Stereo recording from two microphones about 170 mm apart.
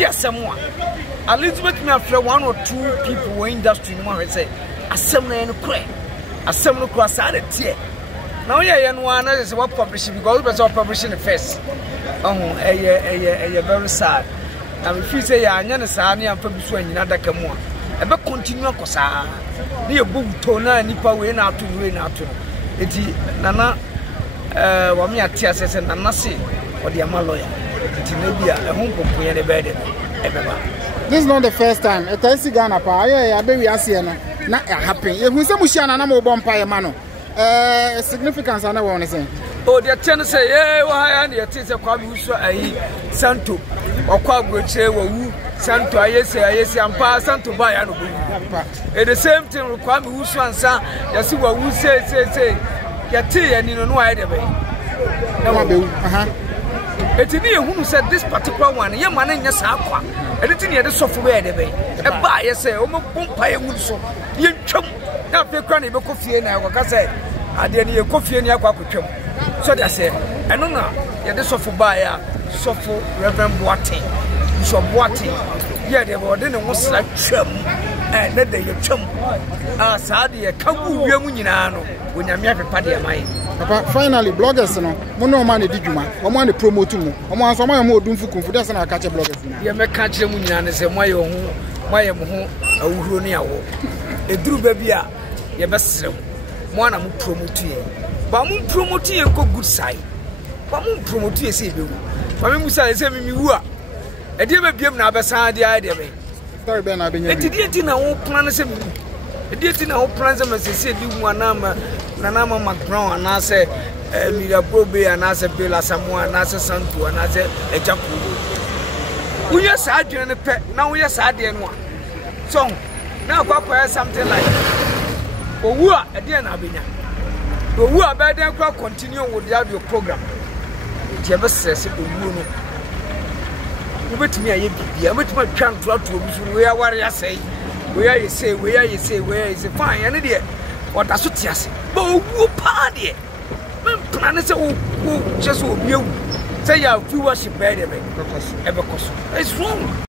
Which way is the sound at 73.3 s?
Centre (ahead or behind).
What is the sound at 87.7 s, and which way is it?
Speech, 5° right (ahead or behind).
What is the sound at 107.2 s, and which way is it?
Speech, 10° right (ahead or behind).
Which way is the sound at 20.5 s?
5° right (ahead or behind).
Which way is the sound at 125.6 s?
5° right (ahead or behind).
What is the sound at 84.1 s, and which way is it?
A man's voice, 15° right (ahead or behind).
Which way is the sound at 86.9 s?
15° right (ahead or behind).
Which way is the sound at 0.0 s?
10° right (ahead or behind).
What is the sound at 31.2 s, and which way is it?
Speech, 20° right (ahead or behind).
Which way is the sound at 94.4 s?
15° right (ahead or behind).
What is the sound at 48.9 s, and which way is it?
Speech, 5° right (ahead or behind).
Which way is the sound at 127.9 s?
10° right (ahead or behind).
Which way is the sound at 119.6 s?
Centre (ahead or behind).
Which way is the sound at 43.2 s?
15° right (ahead or behind).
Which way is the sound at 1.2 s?
10° right (ahead or behind).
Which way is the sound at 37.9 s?
5° right (ahead or behind).